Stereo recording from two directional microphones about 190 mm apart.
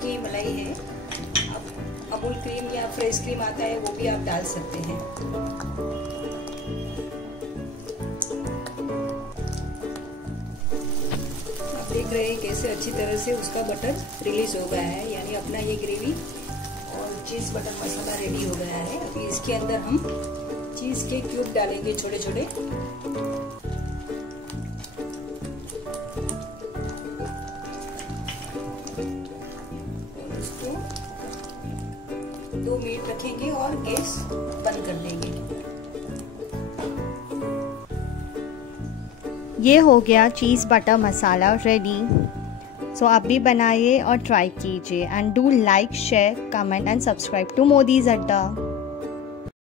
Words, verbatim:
ये मलाई है, आप अमूल क्रीम या फ्रेश क्रीम आता है वो भी आप डाल सकते हैं। आप देख रहे हैं कैसे अच्छी तरह से उसका बटर रिलीज हो गया है, यानी अपना ये ग्रेवी और चीज़ बटर मसाला रेडी हो गया है। अभी इसके अंदर हम चीज़ के क्यूब डालेंगे छोटे छोटे। दो मिनट रखेंगे और गैस बंद कर देंगे। ये हो गया चीज़ बटर मसाला रेडी। सो आप भी बनाइए और ट्राई कीजिए and do like, share, comment and subscribe to Modi's अड्डा।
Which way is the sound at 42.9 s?
40° left (ahead or behind).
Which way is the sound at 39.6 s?
45° left (ahead or behind).